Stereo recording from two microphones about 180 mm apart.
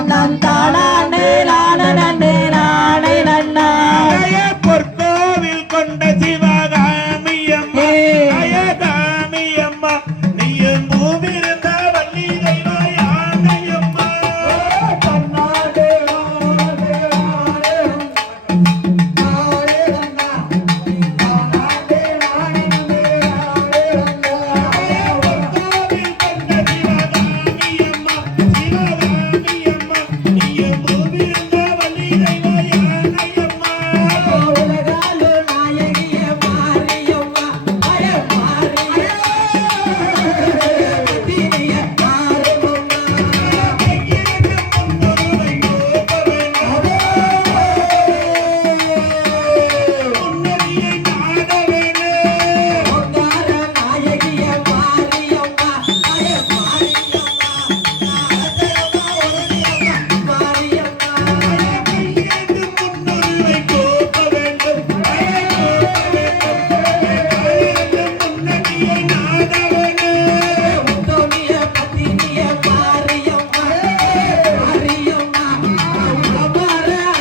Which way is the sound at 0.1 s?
10° left (ahead or behind).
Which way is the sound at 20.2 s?
55° left (ahead or behind).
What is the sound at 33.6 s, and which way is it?
Music, 45° left (ahead or behind).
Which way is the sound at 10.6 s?
30° right (ahead or behind).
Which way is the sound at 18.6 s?
45° left (ahead or behind).